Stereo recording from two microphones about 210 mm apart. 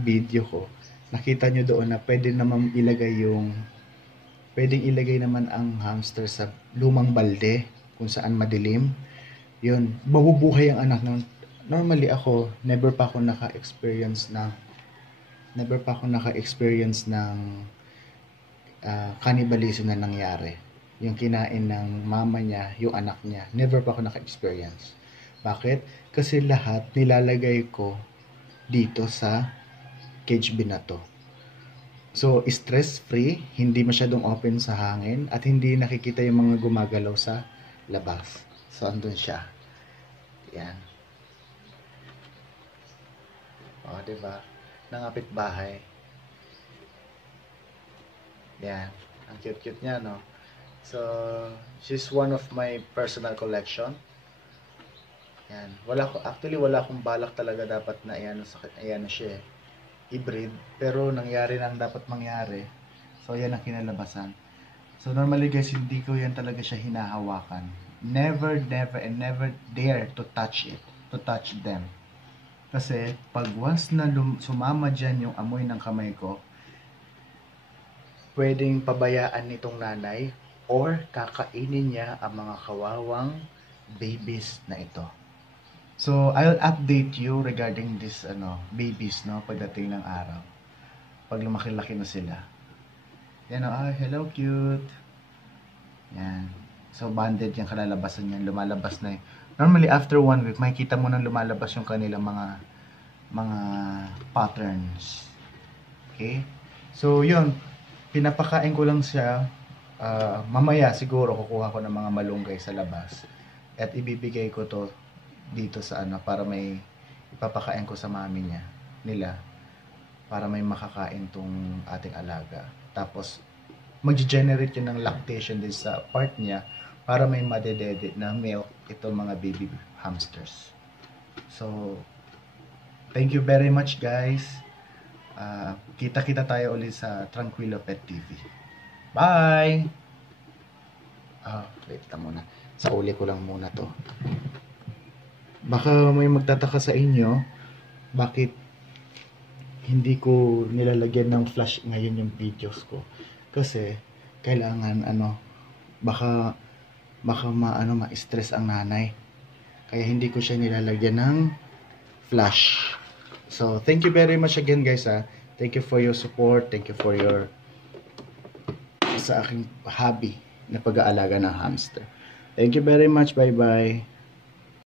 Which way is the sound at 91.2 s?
5° right (ahead or behind).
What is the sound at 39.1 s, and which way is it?
Speech, 15° left (ahead or behind).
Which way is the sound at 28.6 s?
40° left (ahead or behind).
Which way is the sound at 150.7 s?
30° left (ahead or behind).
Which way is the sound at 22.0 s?
45° left (ahead or behind).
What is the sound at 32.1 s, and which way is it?
Speech, 40° left (ahead or behind).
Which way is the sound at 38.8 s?
30° left (ahead or behind).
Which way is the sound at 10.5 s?
45° left (ahead or behind).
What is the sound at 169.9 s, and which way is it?
A man's voice, 40° left (ahead or behind).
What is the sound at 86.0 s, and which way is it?
Speech, 5° right (ahead or behind).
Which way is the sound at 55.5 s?
Centre (ahead or behind).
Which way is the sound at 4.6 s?
45° left (ahead or behind).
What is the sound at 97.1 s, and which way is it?
Speech, 10° right (ahead or behind).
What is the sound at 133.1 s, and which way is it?
Speech, centre (ahead or behind).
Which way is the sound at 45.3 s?
Centre (ahead or behind).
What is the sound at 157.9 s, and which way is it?
A man's voice, 40° left (ahead or behind).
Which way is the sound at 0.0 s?
45° left (ahead or behind).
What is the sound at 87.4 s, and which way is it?
Speech, 5° right (ahead or behind).